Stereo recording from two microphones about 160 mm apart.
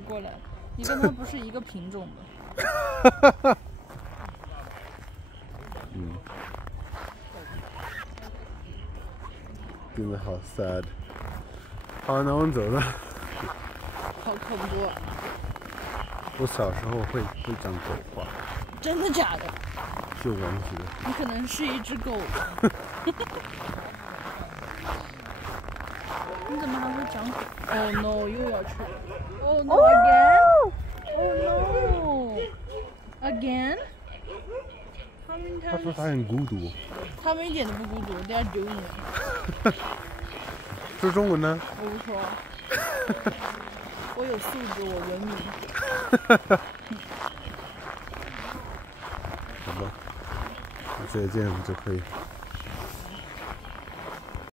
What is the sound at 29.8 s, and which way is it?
Speech, 65° right (ahead or behind).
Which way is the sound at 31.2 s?
55° right (ahead or behind).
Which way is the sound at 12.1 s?
10° left (ahead or behind).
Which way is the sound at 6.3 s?
10° left (ahead or behind).